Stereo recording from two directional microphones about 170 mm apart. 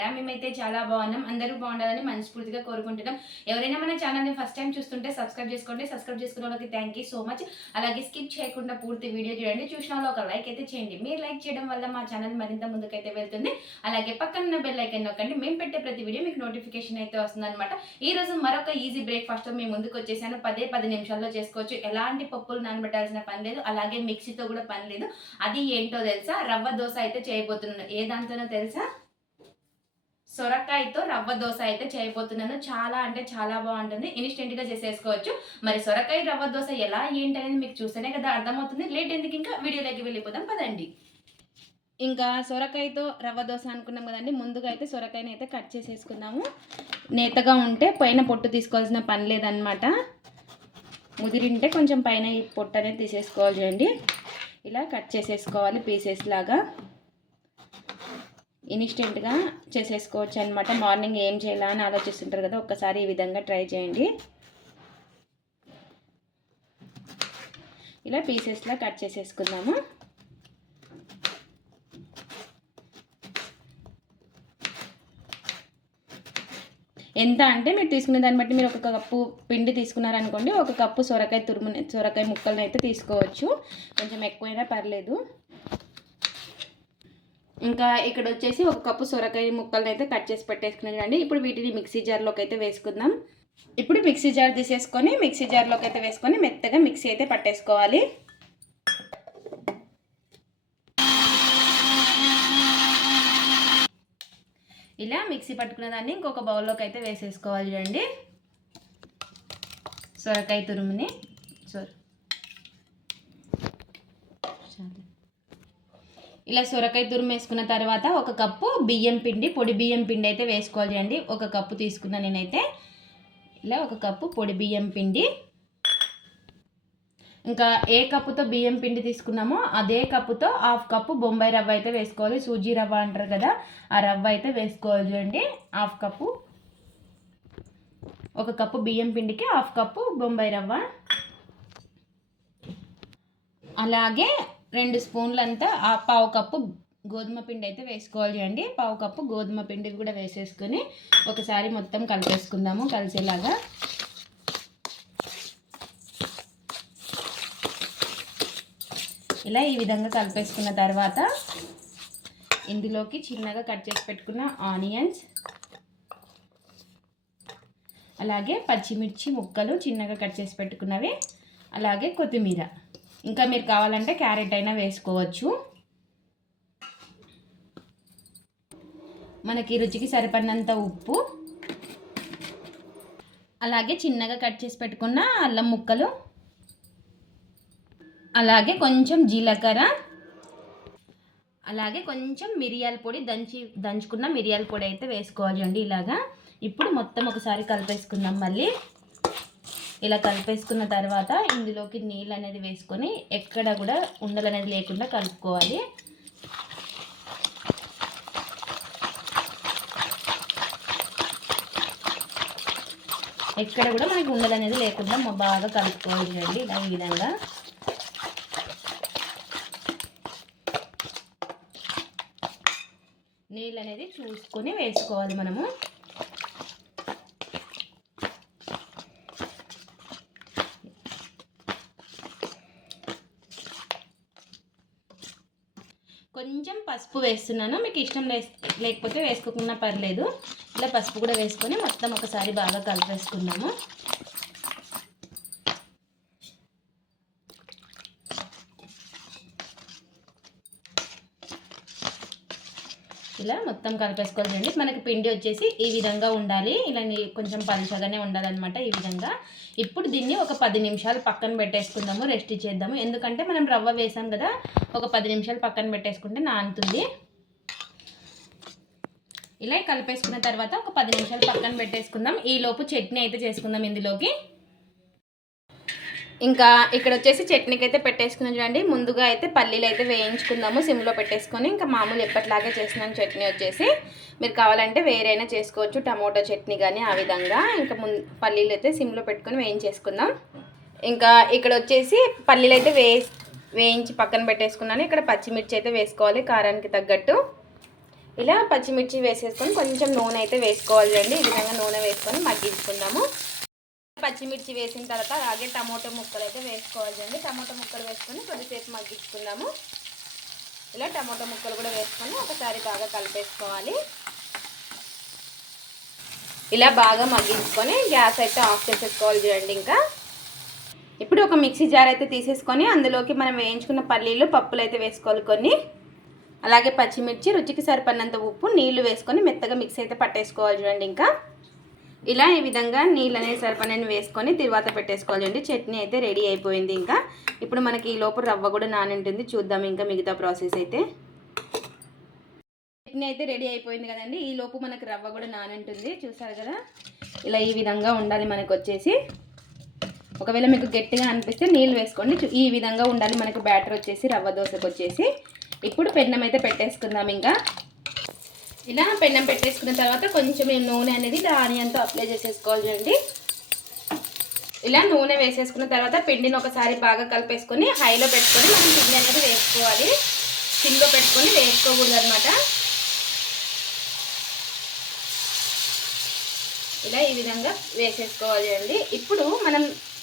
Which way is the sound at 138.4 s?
10° left (ahead or behind).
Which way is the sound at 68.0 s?
25° left (ahead or behind).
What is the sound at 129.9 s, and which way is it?
A woman's voice, 15° left (ahead or behind).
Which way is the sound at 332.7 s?
Centre (ahead or behind).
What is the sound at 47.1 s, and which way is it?
Speech, 25° left (ahead or behind).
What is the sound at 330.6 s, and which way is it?
A woman's voice, centre (ahead or behind).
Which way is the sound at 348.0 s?
20° left (ahead or behind).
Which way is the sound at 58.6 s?
25° left (ahead or behind).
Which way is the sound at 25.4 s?
5° right (ahead or behind).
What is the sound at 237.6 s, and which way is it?
Speech, 30° left (ahead or behind).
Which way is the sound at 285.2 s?
Centre (ahead or behind).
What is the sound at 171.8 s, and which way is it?
A woman's voice, 40° left (ahead or behind).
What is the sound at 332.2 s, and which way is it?
A woman's voice, centre (ahead or behind).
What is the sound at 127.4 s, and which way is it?
A woman's voice, 30° left (ahead or behind).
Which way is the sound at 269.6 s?
30° left (ahead or behind).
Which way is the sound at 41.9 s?
35° left (ahead or behind).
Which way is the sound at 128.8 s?
35° left (ahead or behind).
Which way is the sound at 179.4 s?
40° left (ahead or behind).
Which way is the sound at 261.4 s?
25° left (ahead or behind).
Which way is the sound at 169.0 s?
40° left (ahead or behind).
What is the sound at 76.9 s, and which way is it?
A woman's voice, 25° left (ahead or behind).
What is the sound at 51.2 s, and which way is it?
A woman's voice, 25° left (ahead or behind).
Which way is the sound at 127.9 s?
15° left (ahead or behind).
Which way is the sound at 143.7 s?
30° left (ahead or behind).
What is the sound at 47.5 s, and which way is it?
A woman's voice, 20° left (ahead or behind).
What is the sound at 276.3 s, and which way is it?
A woman's voice, centre (ahead or behind).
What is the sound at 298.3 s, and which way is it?
A woman's voice, 15° right (ahead or behind).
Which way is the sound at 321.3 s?
Centre (ahead or behind).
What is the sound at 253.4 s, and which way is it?
Speech, 25° left (ahead or behind).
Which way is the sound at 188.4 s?
30° left (ahead or behind).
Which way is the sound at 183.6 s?
30° left (ahead or behind).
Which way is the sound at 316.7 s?
10° right (ahead or behind).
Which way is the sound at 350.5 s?
5° left (ahead or behind).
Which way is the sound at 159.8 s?
40° left (ahead or behind).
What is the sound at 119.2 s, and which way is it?
A woman's voice, 35° left (ahead or behind).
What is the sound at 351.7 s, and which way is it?
Speech, 25° right (ahead or behind).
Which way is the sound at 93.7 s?
35° left (ahead or behind).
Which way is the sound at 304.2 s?
Centre (ahead or behind).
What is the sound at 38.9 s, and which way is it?
A woman's voice, 5° right (ahead or behind).